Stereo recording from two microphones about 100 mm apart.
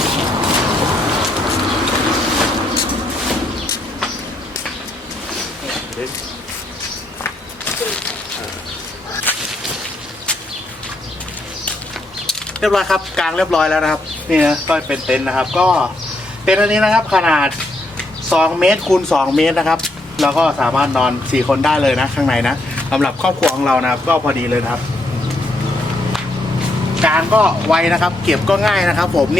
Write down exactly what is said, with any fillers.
เรียบร้อยครับกลางเรียบร้อยแล้วนะครับนี่นะก็เป็นเต็นท์นะครับก็เต็นท์อันนี้นะครับขนาดสองเมตรคูณสองเมตรนะครับแล้วก็สามารถนอนสี่คนได้เลยนะข้างในนะสำหรับครอบครัวของเรานะครับก็พอดีเลยนะครับการก็ไวนะครับเก็บก็ง่ายนะครับผม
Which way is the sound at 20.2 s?
5° right (ahead or behind).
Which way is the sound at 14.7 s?
10° right (ahead or behind).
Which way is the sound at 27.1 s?
15° right (ahead or behind).